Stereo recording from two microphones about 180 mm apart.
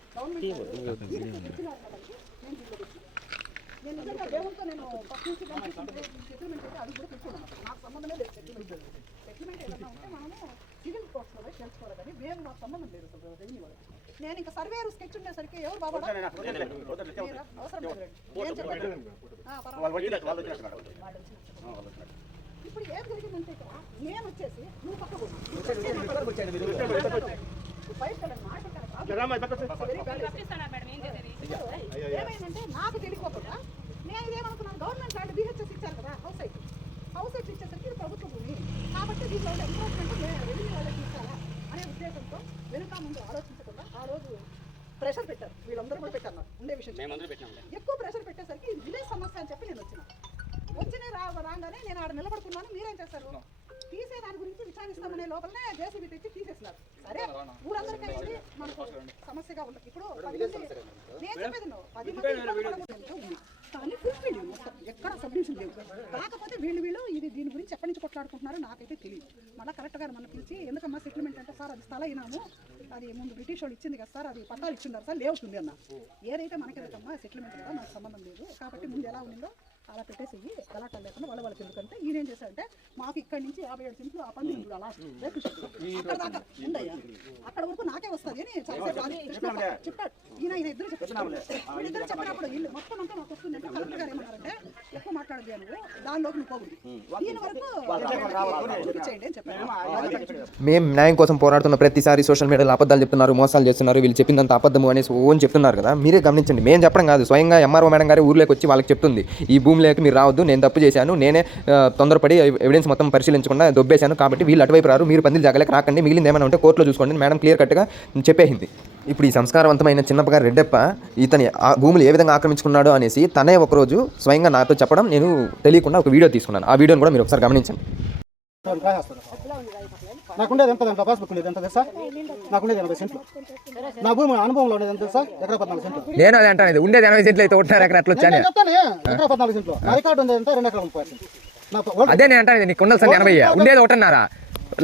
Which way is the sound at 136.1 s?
70° right (ahead or behind).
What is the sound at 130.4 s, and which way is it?
Speech, 35° right (ahead or behind).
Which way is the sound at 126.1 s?
5° right (ahead or behind).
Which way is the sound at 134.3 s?
30° right (ahead or behind).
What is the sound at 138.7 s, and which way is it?
Speech, 30° right (ahead or behind).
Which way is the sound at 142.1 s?
65° right (ahead or behind).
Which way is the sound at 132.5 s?
30° right (ahead or behind).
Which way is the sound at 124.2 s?
5° left (ahead or behind).